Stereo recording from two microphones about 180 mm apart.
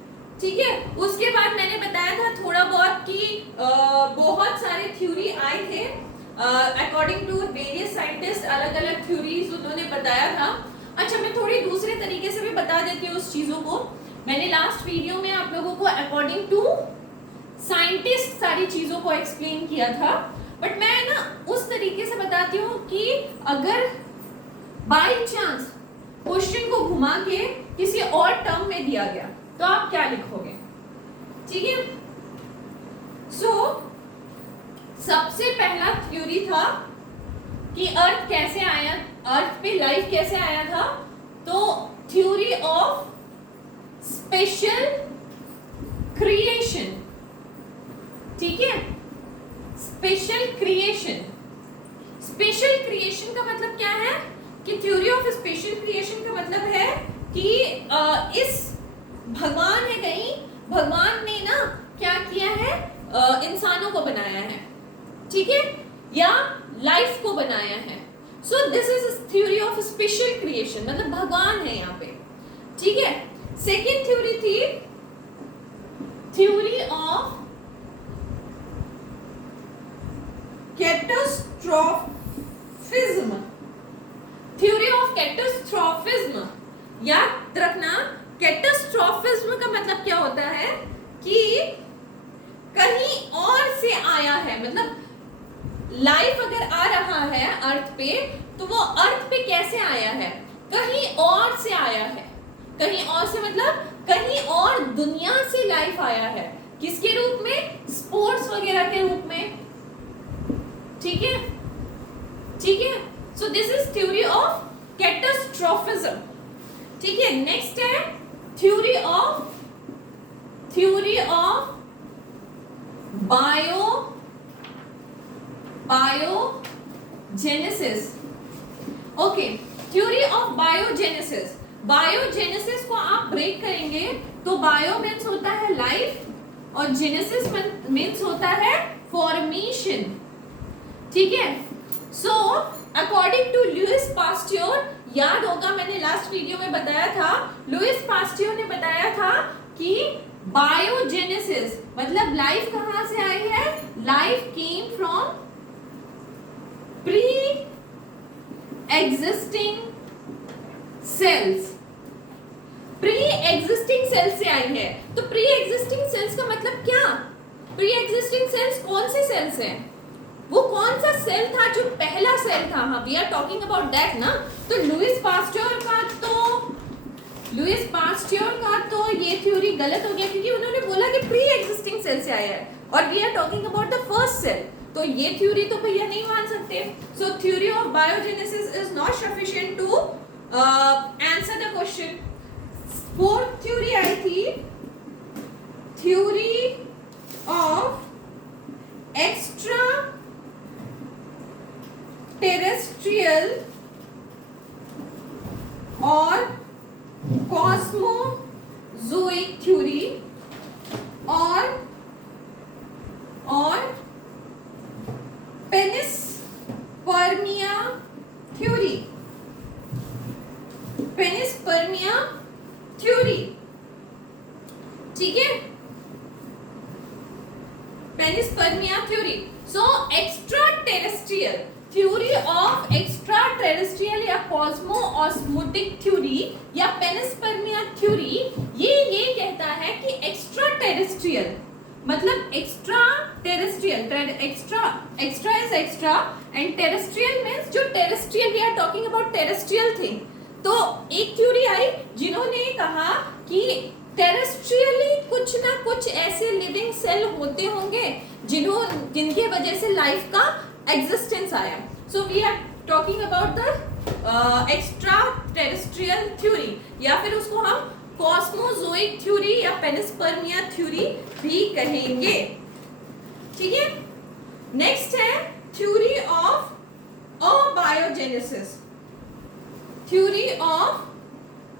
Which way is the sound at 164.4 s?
35° left (ahead or behind).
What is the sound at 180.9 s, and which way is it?
A woman's voice, 25° left (ahead or behind).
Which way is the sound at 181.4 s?
15° left (ahead or behind).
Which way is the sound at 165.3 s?
25° left (ahead or behind).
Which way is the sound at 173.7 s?
25° left (ahead or behind).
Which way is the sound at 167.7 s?
25° left (ahead or behind).